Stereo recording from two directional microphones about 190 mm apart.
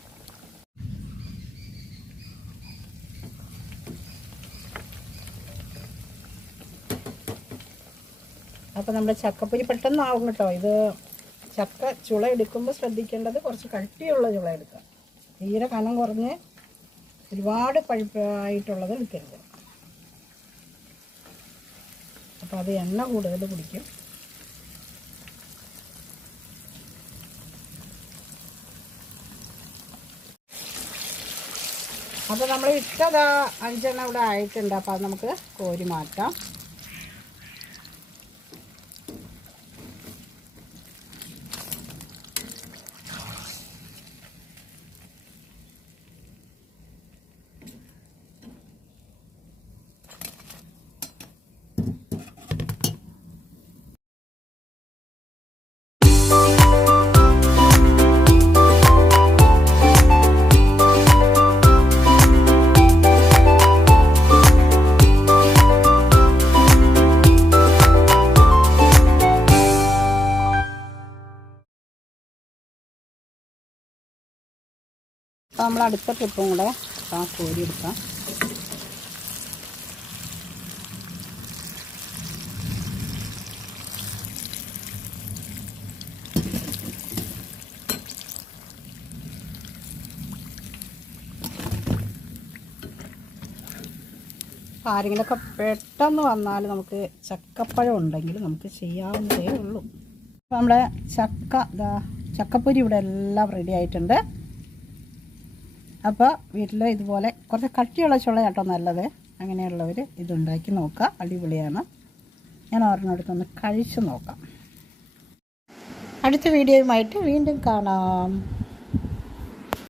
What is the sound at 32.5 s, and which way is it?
Speech, 10° right (ahead or behind).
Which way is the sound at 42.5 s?
20° right (ahead or behind).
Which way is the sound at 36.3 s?
20° right (ahead or behind).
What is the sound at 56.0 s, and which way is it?
Music, centre (ahead or behind).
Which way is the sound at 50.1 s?
10° right (ahead or behind).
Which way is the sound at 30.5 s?
10° right (ahead or behind).